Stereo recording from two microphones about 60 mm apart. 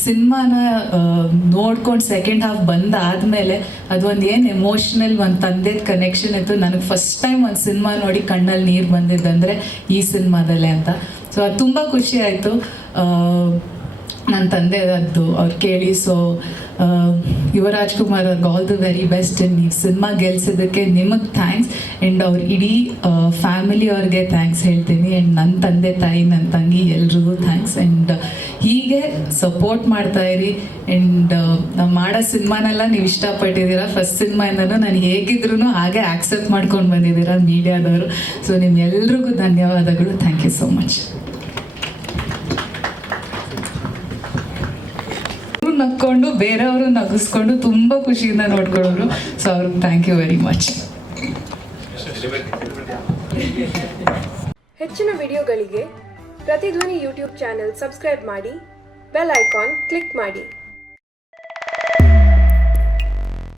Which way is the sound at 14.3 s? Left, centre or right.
Left.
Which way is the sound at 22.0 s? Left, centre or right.
Left.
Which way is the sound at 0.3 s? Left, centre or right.
Left.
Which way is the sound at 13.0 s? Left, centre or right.
Left.